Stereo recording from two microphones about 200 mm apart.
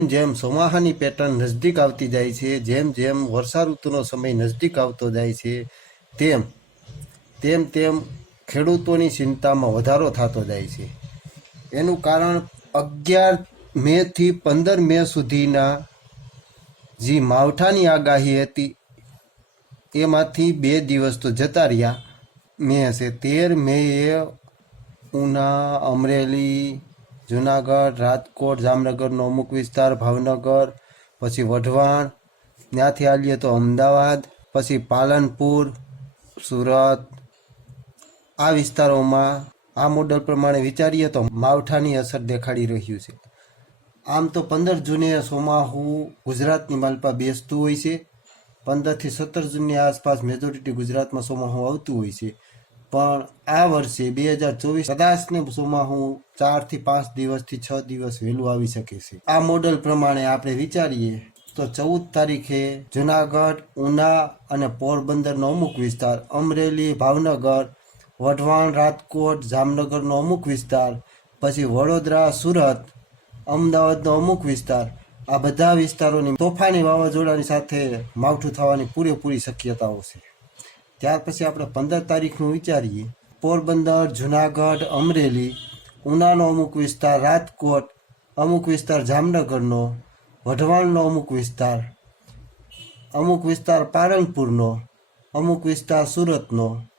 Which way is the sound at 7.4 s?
55° right (ahead or behind).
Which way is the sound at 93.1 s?
50° right (ahead or behind).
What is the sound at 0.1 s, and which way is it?
Speech, 55° right (ahead or behind).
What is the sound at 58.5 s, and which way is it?
Speech, 45° right (ahead or behind).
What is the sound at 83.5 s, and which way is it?
Speech, 50° right (ahead or behind).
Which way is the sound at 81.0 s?
50° right (ahead or behind).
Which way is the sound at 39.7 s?
55° right (ahead or behind).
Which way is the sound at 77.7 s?
45° right (ahead or behind).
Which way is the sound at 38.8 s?
55° right (ahead or behind).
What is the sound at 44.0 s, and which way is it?
Speech, 50° right (ahead or behind).